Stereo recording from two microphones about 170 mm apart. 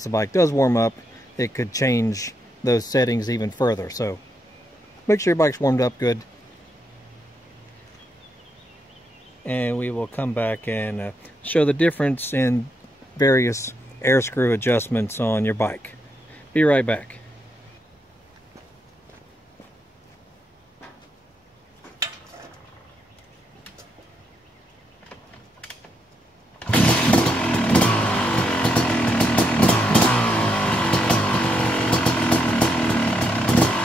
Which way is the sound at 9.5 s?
10° left (ahead or behind).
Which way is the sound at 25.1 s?
10° left (ahead or behind).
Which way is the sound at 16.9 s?
10° left (ahead or behind).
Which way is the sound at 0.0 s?
20° left (ahead or behind).